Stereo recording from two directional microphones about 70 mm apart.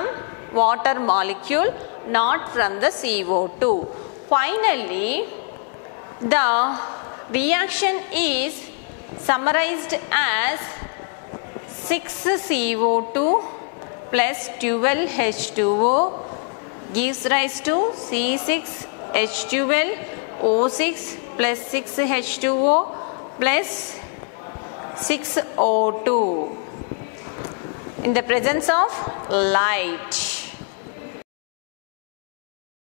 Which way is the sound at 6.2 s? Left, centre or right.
Centre.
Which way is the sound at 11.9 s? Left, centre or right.
Centre.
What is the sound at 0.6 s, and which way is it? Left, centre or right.
A woman's voice, centre.